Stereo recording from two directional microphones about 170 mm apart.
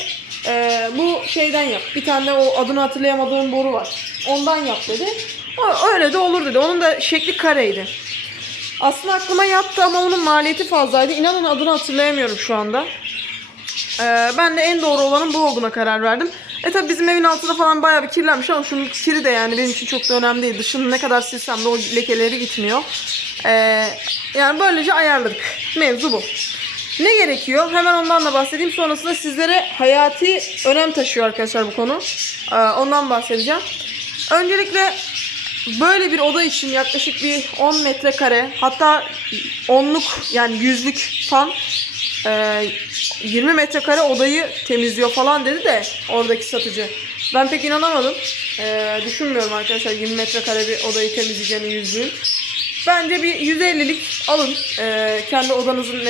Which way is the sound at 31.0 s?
5° right (ahead or behind).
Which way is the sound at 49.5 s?
5° right (ahead or behind).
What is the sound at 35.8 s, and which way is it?
A woman's voice, 25° right (ahead or behind).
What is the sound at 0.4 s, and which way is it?
Music, 25° right (ahead or behind).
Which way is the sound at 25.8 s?
Centre (ahead or behind).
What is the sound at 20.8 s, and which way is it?
A woman's voice, 15° right (ahead or behind).